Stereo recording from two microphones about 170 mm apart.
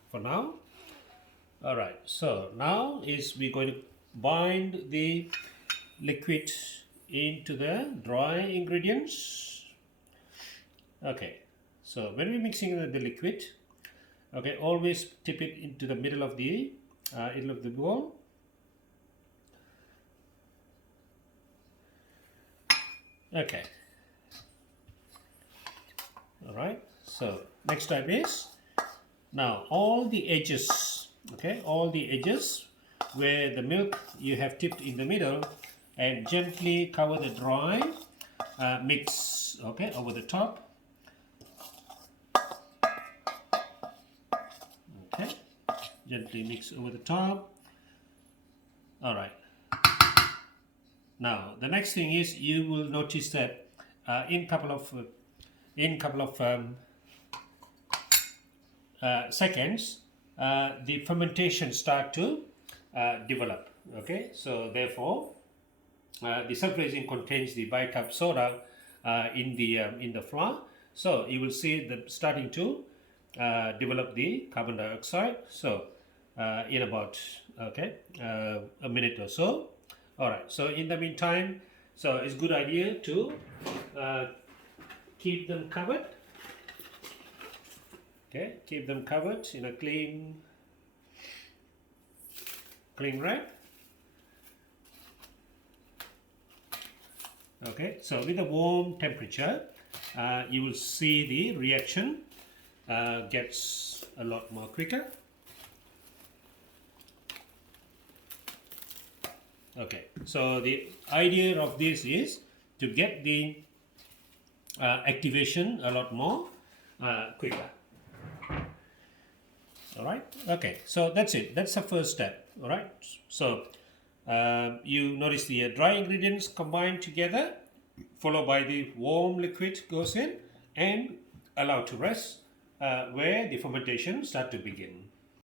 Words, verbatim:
for now. All right, so now is we're going to bind the liquid into the dry ingredients. Okay, so when we're mixing the liquid, okay, always tip it into the middle of the uh, middle of the bowl. Okay, all right, so next step is now all the edges, okay, all the edges where the milk you have tipped in the middle, and gently cover the dry uh, mix, okay, over the top. Okay, gently mix over the top. All right. Now the next thing is you will notice that uh, in couple of uh, in couple of um, uh, seconds uh, the fermentation start to uh, develop. Okay, so therefore uh, the self-raising contains the bicarb soda uh, in the um, in the flour. So you will see that starting to uh, develop the carbon dioxide. So uh, in about okay uh, a minute or so. All right, so in the meantime, so it's a good idea to uh, keep them covered. Okay, keep them covered in a clean, clean wrap. Okay, so with a warm temperature, uh, you will see the reaction uh, gets a lot more quicker. Okay, so the idea of this is to get the uh, activation a lot more uh, quicker. All right, okay, so that's it. That's the first step. All right, so uh, you notice the uh, dry ingredients combined together, followed by the warm liquid goes in and allowed to rest uh, where the fermentation start to begin.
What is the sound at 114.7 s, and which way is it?
Speech, 50° left (ahead or behind).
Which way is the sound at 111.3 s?
50° left (ahead or behind).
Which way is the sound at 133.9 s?
25° left (ahead or behind).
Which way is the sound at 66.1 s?
20° left (ahead or behind).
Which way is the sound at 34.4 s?
50° left (ahead or behind).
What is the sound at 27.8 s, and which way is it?
Speech, 45° left (ahead or behind).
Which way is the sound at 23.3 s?
45° left (ahead or behind).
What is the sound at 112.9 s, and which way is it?
Speech, 55° left (ahead or behind).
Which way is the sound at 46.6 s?
55° left (ahead or behind).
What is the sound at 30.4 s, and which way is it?
Speech, 45° left (ahead or behind).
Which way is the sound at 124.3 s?
40° left (ahead or behind).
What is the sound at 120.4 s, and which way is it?
Speech, 50° left (ahead or behind).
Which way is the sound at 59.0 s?
45° left (ahead or behind).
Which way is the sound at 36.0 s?
40° left (ahead or behind).